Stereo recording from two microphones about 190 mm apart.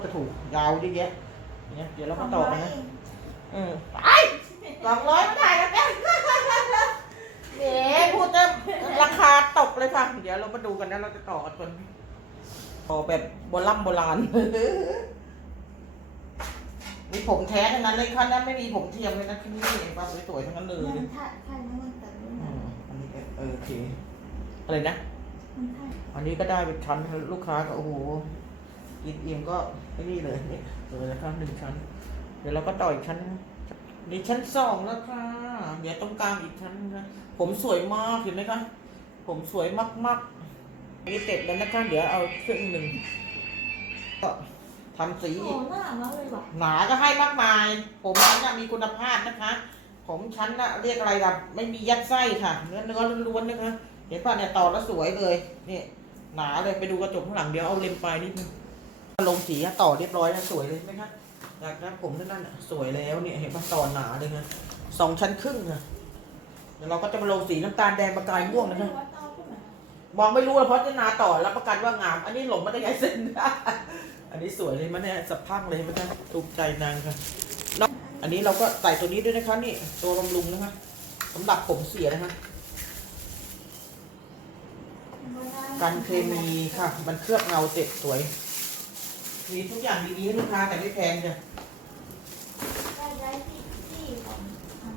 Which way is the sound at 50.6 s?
30° left (ahead or behind).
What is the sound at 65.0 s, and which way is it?
A woman's voice, 20° right (ahead or behind).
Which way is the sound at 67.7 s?
15° right (ahead or behind).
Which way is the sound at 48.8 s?
30° left (ahead or behind).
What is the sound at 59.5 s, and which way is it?
Speech, 30° right (ahead or behind).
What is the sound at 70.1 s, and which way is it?
A woman's voice, 15° right (ahead or behind).